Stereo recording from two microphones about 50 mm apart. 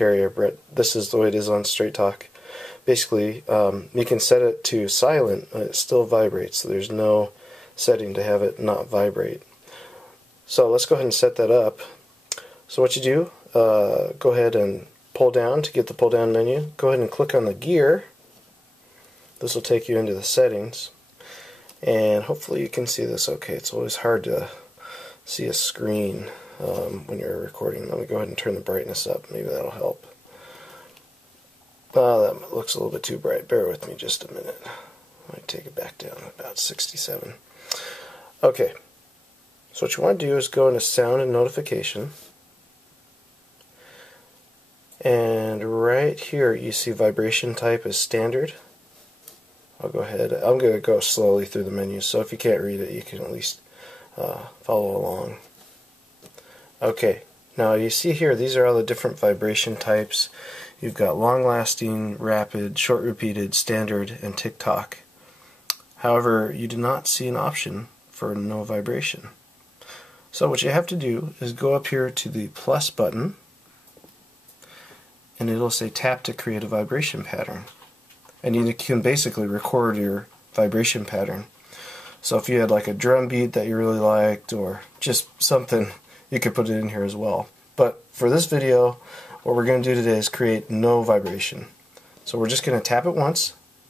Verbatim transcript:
carrier, but this is the way it is on Straight Talk. Basically, um, you can set it to silent, but it still vibrates, so there's no setting to have it not vibrate. So let's go ahead and set that up. So what you do, uh, go ahead and pull down to get the pull down menu. Go ahead and click on the gear. This will take you into the settings, and hopefully you can see this okay. It's always hard to see a screen um, when you're recording. Let me go ahead and turn the brightness up. Maybe that'll help. Oh, that looks a little bit too bright. Bear with me just a minute. I might take it back down about sixty-seven. Okay, so what you want to do is go into Sound and Notification, and right here you see vibration type is standard. I'll go ahead. I'm going to go slowly through the menus, so if you can't read it, you can at least uh, follow along. Okay, now you see here, these are all the different vibration types. You've got long-lasting, rapid, short-repeated, standard, and tick-tock. However, you do not see an option for no vibration. So what you have to do is go up here to the plus button, and it'll say tap to create a vibration pattern. And you can basically record your vibration pattern. So if you had like a drum beat that you really liked, or just something, you could put it in here as well. But for this video, what we're going to do today is create no vibration. So we're just going to tap it once,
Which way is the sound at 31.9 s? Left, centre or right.
Centre.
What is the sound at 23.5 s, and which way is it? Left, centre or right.
Speech, centre.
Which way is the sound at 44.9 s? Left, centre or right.
Centre.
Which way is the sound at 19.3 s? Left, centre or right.
Centre.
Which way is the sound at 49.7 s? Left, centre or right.
Centre.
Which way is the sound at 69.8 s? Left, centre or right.
Centre.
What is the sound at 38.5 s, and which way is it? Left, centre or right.
Speech, centre.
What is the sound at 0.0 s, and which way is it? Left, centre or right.
Speech, centre.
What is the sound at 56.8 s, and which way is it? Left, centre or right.
Speech, centre.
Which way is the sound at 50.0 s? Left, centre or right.
Centre.